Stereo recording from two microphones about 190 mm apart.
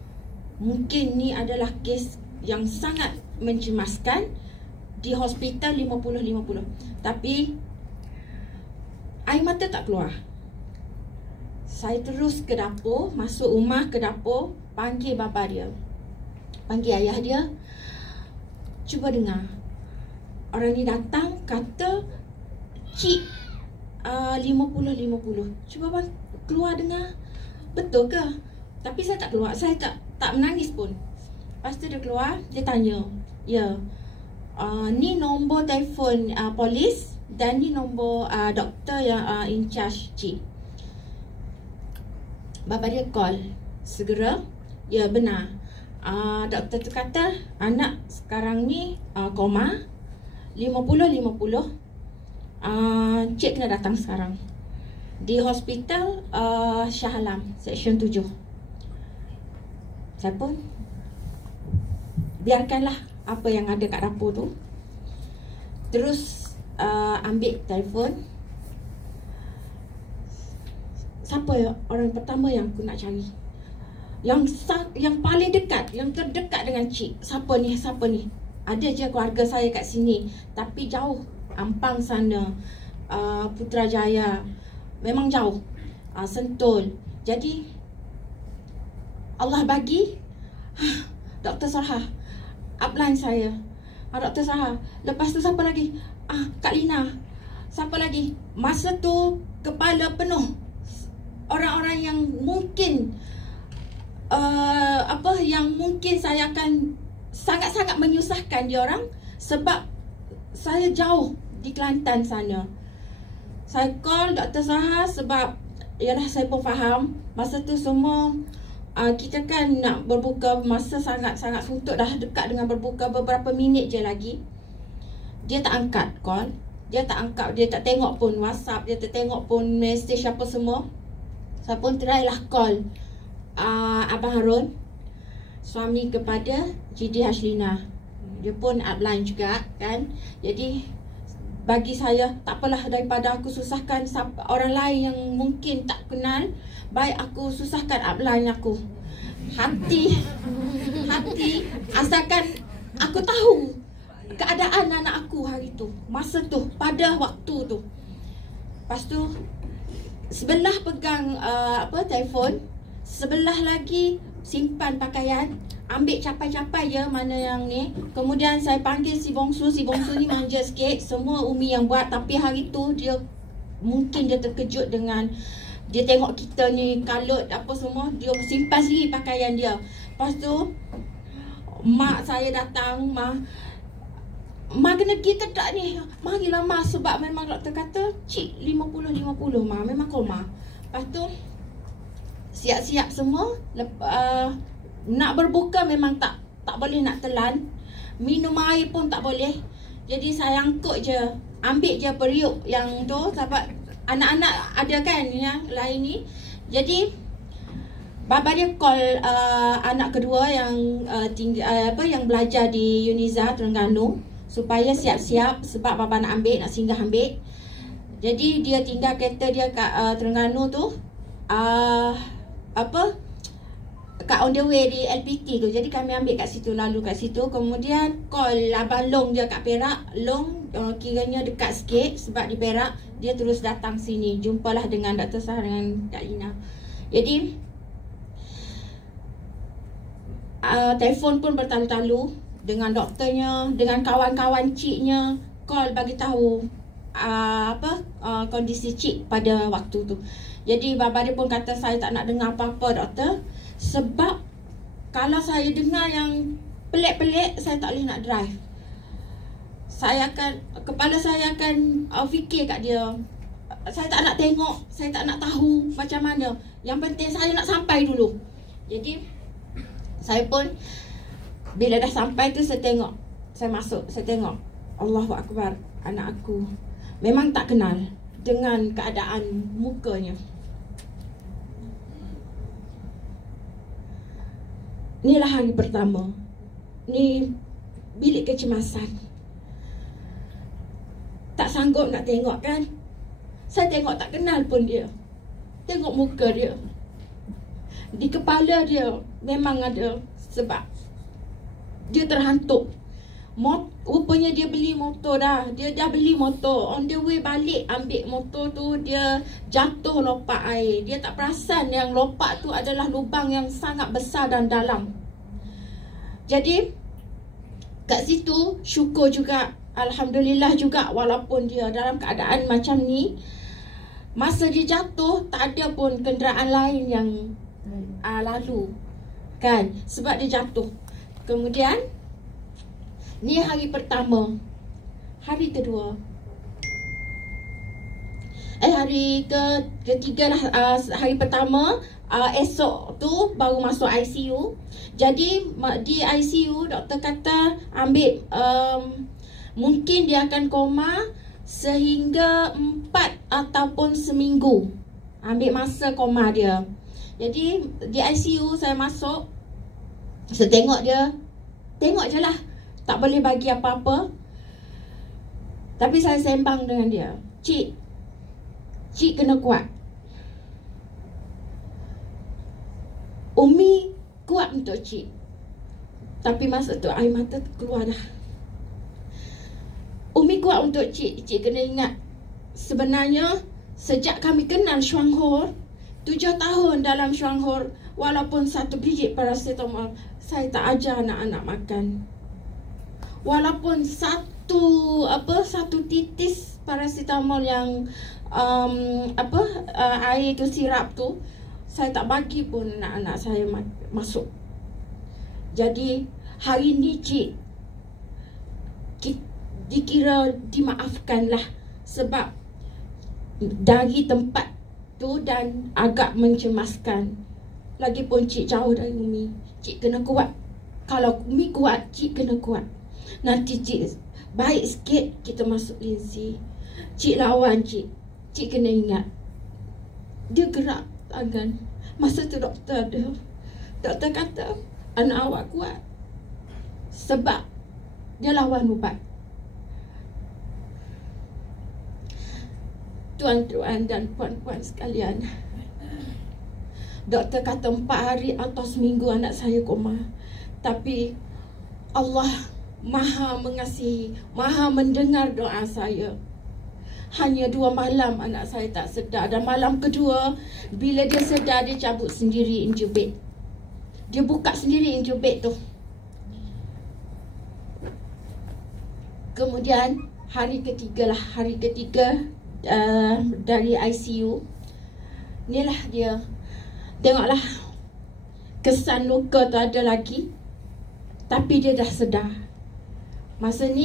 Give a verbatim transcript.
Mungkin ni adalah kes yang sangat mencemaskan di hospital lima puluh lima puluh. Tapi air mata tak keluar. Saya terus ke dapur, masuk rumah ke dapur, panggil bapa dia, panggil ayah dia. Cuba dengar, orang ni datang kata cik uh, lima puluh lima puluh. Cuba bang keluar dengar, betul ke? Tapi saya tak keluar, saya tak tak menangis pun. Lepas tu dia keluar, dia tanya, ya, uh, ni nombor telefon uh, polis dan ni nombor uh, doktor yang uh, in charge cik. Bapa dia call segera, ya benar, uh, doktor tu kata anak sekarang ni uh, koma lima puluh lima puluh, uh, cik kena datang sekarang di hospital uh, Shah Alam seksyen tujuh. Saya pun biarkanlah apa yang ada kat dapur tu. Terus uh, ambil telefon. Siapa orang pertama yang aku nak cari? Yang yang paling dekat, yang terdekat dengan cik. Siapa ni? Siapa ni? Ada je keluarga saya kat sini, tapi jauh, Ampang sana, uh, Putrajaya, memang jauh, uh, Sentul. Jadi Allah bagi Doktor Sarah, upline saya, ah, Doktor Sarah. Lepas tu siapa lagi? Ah, Kak Lina. Siapa lagi? Masa tu kepala penuh orang-orang yang mungkin uh, apa yang mungkin saya akan sangat-sangat menyusahkan dia orang, sebab saya jauh di Kelantan sana. Saya call Doktor Sarah sebab yalah saya pun faham masa tu semua uh, kita kan nak berbuka, masa sangat-sangat suntuk, dah dekat dengan berbuka, beberapa minit je lagi. Dia tak angkat call, dia tak angkat, dia tak tengok pun WhatsApp, dia tak tengok pun message apa semua. Saya pun try lah call uh, Abang Harun, suami kepada G D Hashlina. Dia pun upline juga kan. Jadi bagi saya, tak apalah, daripada aku susahkan orang lain yang mungkin tak kenal, baik aku susahkan upline aku. Hati Hati asalkan aku tahu keadaan anak aku hari tu, masa tu, pada waktu tu. Lepas tu sebelah pegang uh, apa telefon, sebelah lagi simpan pakaian, ambil capai-capai je mana yang ni. Kemudian saya panggil si bongsu, si bongsu ni manja sikit, semua Umi yang buat. Tapi hari tu dia mungkin dia terkejut dengan dia tengok kita ni kalut apa semua, dia simpan sendiri pakaian dia. Lepas tu mak saya datang, mak Mak kena pergi ke tak ni? Marilah Mak, sebab memang doktor kata cik lima puluh lima puluh Mak, memang koma. Lepas tu siap-siap semua, uh, nak berbuka memang tak tak boleh nak telan. Minum air pun tak boleh. Jadi saya angkut je, ambil je periuk yang tu, sebab anak-anak ada kan yang lain ni. Jadi bapa dia call uh, anak kedua yang uh, tinggal uh, apa yang belajar di Uniza Terengganu, supaya siap-siap sebab bapa nak ambil, nak singgah ambil. Jadi dia tinggal kereta dia kat uh, Terengganu tu, uh, apa kat on the way di L P T tu. Jadi kami ambil kat situ, lalu kat situ. Kemudian call Abang Long dia kat Perak. Long uh, kiranya dekat sikit sebab di Perak. Dia terus datang sini, jumpalah dengan Doktor Sarah dengan Kak Lina. Jadi uh, telefon pun bertalu-talu dengan doktornya, dengan kawan-kawan ciknya, call bagi tahu uh, apa uh, kondisi cik pada waktu tu. Jadi bapa dia pun kata saya tak nak dengar apa-apa doktor, sebab Kalau saya dengar yang pelik-pelik, saya tak boleh nak drive. Saya akan, kepala saya akan uh, fikir kat dia. Saya tak nak tengok, saya tak nak tahu macam mana. Yang penting saya nak sampai dulu. Jadi saya pun bila dah sampai tu saya tengok, saya masuk, saya tengok, Allahu Akbar, anak aku memang tak kenal dengan keadaan mukanya. Inilah hari pertama. Ni bilik kecemasan. Tak sanggup nak tengok kan. Saya tengok tak kenal pun dia. Tengok muka dia. Di kepala dia memang ada sebab dia terhantuk. Mot, rupanya dia beli motor dah. Dia dah beli motor. On the way balik ambil motor tu, dia jatuh lopak air. Dia tak perasan yang lopak tu adalah lubang yang sangat besar dan dalam. Jadi kat situ syukur juga, alhamdulillah juga, walaupun dia dalam keadaan macam ni, masa dia jatuh tak ada pun kenderaan lain yang uh, lalu kan, sebab dia jatuh. Kemudian ni hari pertama. Hari kedua, Eh hari ke ketiga lah, uh, hari pertama, uh, esok tu baru masuk I C U. Jadi di I C U doktor kata ambil um, mungkin dia akan koma sehingga empat ataupun seminggu. Ambil masa koma dia. Jadi di I C U saya masuk, saya tengok dia, tengok je lah, tak boleh bagi apa-apa. Tapi saya sembang dengan dia, Cik, Cik kena kuat. Umi kuat untuk Cik. Tapi masa tu air mata keluar dah. Umi kuat untuk Cik. Cik kena ingat, sebenarnya sejak kami kenal Chuang Ho, tujuh tahun dalam Chuang Ho, walaupun satu biji paracetamol, saya tak ajar anak-anak makan. Walaupun satu apa satu titis paracetamol yang um, apa uh, air tu, sirap tu, saya tak bagi pun anak-anak saya ma- masuk. Jadi hari ni Cik ki- dikira dimaafkanlah sebab dari tempat tu dan agak mencemaskan. Lagipun Cik jauh dari Umi. Cik kena kuat. Kalau Umi kuat, Cik kena kuat. Nanti Cik baik sikit, kita masuk Lindsay. Cik lawan Cik. Cik kena ingat, dia gerak tangan. Masa tu doktor ada. Doktor kata, anak awak kuat sebab dia lawan ubat. Tuan-tuan dan puan-puan sekalian, doktor kata empat hari atau seminggu anak saya koma. Tapi Allah Maha mengasihi, Maha mendengar doa saya. Hanya dua malam anak saya tak sedar. Dan malam kedua, bila dia sedar, dia cabut sendiri intubate. Dia buka sendiri intubate tu. Kemudian hari ketiga lah, hari ketiga uh, dari I C U. Inilah dia. Tengoklah, kesan luka tu ada lagi, tapi dia dah sedar. Masa ni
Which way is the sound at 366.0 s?
30° left (ahead or behind).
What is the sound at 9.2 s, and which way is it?
A woman's voice, 35° left (ahead or behind).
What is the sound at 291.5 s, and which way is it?
A woman's voice, 30° left (ahead or behind).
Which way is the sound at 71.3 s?
30° left (ahead or behind).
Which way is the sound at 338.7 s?
30° left (ahead or behind).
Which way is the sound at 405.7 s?
30° left (ahead or behind).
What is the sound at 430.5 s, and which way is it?
A woman's voice, 35° left (ahead or behind).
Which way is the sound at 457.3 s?
30° left (ahead or behind).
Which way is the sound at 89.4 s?
30° left (ahead or behind).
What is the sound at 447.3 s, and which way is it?
A woman's voice, 30° left (ahead or behind).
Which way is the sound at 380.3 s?
35° left (ahead or behind).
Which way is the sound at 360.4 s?
30° left (ahead or behind).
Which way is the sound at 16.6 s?
30° left (ahead or behind).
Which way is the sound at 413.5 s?
35° left (ahead or behind).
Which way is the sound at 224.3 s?
30° left (ahead or behind).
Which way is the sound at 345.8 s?
35° left (ahead or behind).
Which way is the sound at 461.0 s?
30° left (ahead or behind).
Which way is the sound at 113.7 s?
30° left (ahead or behind).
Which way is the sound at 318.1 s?
30° left (ahead or behind).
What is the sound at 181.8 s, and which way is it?
A woman's voice, 30° left (ahead or behind).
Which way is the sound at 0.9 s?
35° left (ahead or behind).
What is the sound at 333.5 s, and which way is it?
Child singing, 30° left (ahead or behind).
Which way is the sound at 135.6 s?
30° left (ahead or behind).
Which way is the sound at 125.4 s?
30° left (ahead or behind).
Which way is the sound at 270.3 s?
30° left (ahead or behind).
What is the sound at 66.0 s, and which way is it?
A woman's voice, 30° left (ahead or behind).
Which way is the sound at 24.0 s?
30° left (ahead or behind).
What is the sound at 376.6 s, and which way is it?
A woman's voice, 30° left (ahead or behind).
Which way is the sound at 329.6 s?
35° left (ahead or behind).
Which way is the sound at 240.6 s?
30° left (ahead or behind).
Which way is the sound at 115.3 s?
35° left (ahead or behind).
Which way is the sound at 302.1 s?
30° left (ahead or behind).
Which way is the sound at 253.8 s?
30° left (ahead or behind).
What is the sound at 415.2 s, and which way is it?
A woman's voice, 30° left (ahead or behind).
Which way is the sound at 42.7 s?
30° left (ahead or behind).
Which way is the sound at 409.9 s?
30° left (ahead or behind).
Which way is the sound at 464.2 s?
30° left (ahead or behind).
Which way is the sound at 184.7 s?
30° left (ahead or behind).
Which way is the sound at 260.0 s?
30° left (ahead or behind).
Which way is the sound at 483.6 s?
30° left (ahead or behind).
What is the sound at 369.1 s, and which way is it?
A woman's voice, 30° left (ahead or behind).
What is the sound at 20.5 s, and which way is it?
A woman's voice, 30° left (ahead or behind).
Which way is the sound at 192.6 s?
30° left (ahead or behind).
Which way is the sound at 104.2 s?
30° left (ahead or behind).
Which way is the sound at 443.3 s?
30° left (ahead or behind).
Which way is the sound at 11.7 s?
30° left (ahead or behind).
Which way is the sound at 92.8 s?
30° left (ahead or behind).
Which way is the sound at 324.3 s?
30° left (ahead or behind).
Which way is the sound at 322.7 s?
30° left (ahead or behind).